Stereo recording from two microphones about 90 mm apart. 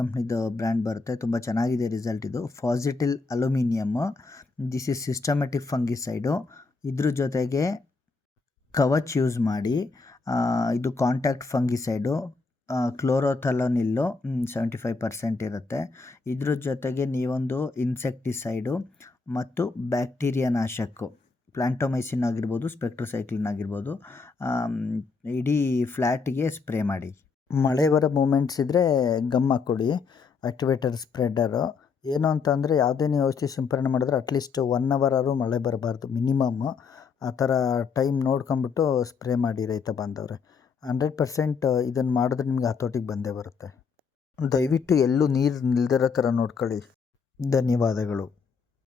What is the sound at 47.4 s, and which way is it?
Speech, 35° left (ahead or behind).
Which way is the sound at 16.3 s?
25° left (ahead or behind).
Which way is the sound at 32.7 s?
50° left (ahead or behind).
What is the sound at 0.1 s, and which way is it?
Speech, 35° left (ahead or behind).